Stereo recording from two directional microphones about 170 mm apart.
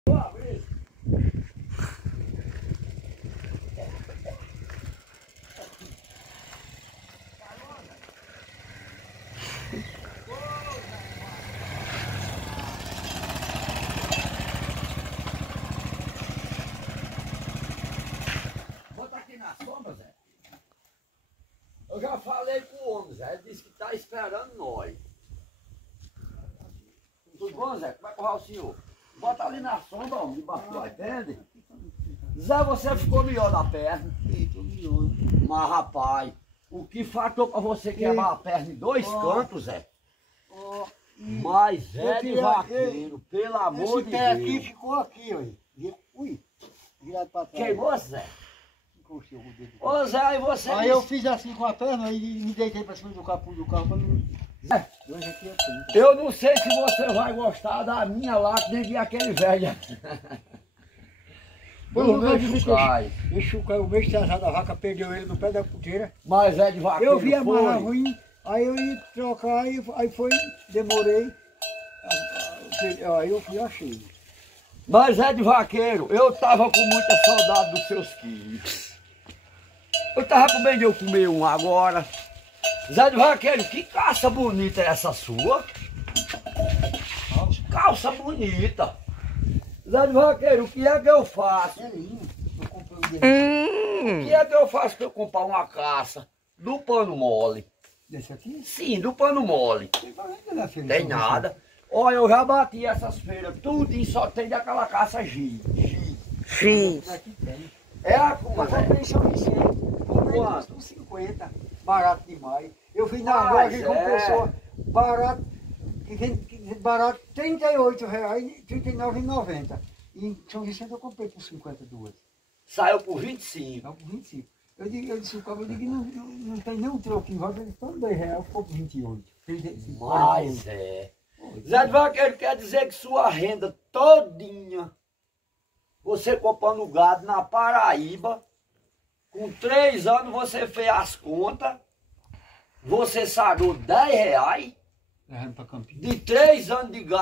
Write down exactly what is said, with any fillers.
Eu já falei com o homem, Zé, ele disse que está esperando nós. Tudo bom, Zé? Como é que vai o senhor? Bota ali na sombra, homem, debaixo do iPad. Zé, você ficou melhor da perna. Ficou melhor. Mas, rapaz, o que faltou para você quebrar a perna em dois oh. cantos, Zé? Oh. Mas, Zé de Vaqueiro, pelo amor de Deus. Esse pé aqui ficou aqui, ó. Ui, virado para trás. Queimou, Zé? Ô Zé, aí você... Aí disse... eu fiz assim com a perna e me deitei para cima do capô do carro para não... Zé, eu não sei se você vai gostar da minha lá que nem de aquele velho. Pelo menos enxucai o meio estrajado da vaca, perdeu ele no pé da puteira. Mas é de Vaqueiro. Eu vi a marra ruim, aí eu ia trocar, aí, aí foi, demorei, aí eu fui achei. Mas é de Vaqueiro, eu tava com muita saudade dos seus quilos. Eu tava com bem de eu comer um agora. Zé de Vaqueiro, que calça bonita é essa sua? Calça bonita. Zé de Vaqueiro, o que é que eu faço? É lindo. Eu comprei um hum. O que é que eu faço para eu comprar uma calça do pano mole? Desse aqui? Sim, do pano mole. Tem, tem nada. Olha, eu já bati essas feiras, tudo e só tem daquela calça G. G. É a como? Eu comprei São Vicente. Comprei com cinquenta. Barato demais. Eu fui na loja e comprei só barato, que vende barato trinta e oito reais, trinta e nove reais e noventa centavos. E em São Vicente eu comprei por cinquenta duas. Saiu por vinte e cinco. Saiu por vinte e cinco. Eu disse, eu disse, eu disse não, não, não tem nem um troco em volta, ele ficou dois reais, ficou por vinte e oito. Mas é. Zé de Vaqueiro quer dizer que sua renda todinha, você comprando gado na Paraíba, com três anos você fez as contas, você sarou dez reais, de três anos de gado.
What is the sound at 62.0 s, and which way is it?
Speech, centre (ahead or behind).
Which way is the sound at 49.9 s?
Centre (ahead or behind).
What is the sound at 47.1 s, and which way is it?
Speech, 10° left (ahead or behind).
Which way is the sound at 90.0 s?
30° right (ahead or behind).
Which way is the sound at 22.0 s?
35° right (ahead or behind).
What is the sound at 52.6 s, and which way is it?
Speech, centre (ahead or behind).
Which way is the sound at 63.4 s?
10° left (ahead or behind).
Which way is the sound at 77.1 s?
5° right (ahead or behind).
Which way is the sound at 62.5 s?
15° left (ahead or behind).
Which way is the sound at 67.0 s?
10° left (ahead or behind).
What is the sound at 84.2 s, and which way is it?
Speech, 10° left (ahead or behind).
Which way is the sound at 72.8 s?
10° left (ahead or behind).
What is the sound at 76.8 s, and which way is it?
Cowbell, 20° left (ahead or behind).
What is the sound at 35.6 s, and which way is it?
A man's voice, 10° left (ahead or behind).